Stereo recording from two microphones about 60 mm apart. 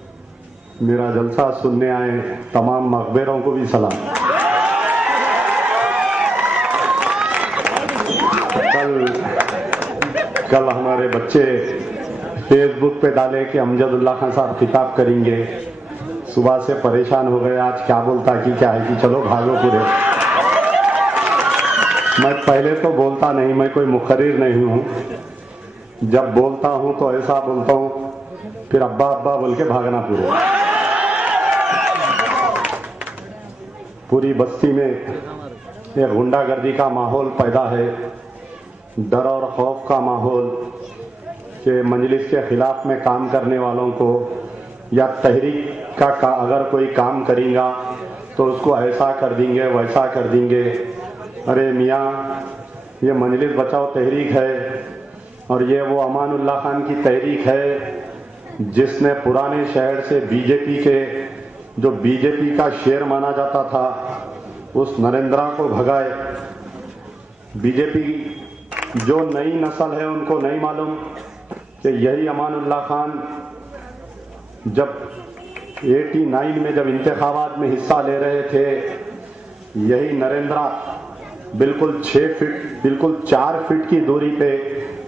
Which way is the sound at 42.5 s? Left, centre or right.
Centre.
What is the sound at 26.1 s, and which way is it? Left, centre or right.
A man's voice, centre.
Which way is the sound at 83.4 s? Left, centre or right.
Right.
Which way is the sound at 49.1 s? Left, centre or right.
Centre.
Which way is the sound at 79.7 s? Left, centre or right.
Centre.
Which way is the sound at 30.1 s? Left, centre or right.
Centre.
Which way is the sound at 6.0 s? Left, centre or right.
Centre.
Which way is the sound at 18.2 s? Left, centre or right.
Centre.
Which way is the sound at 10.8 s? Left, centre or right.
Centre.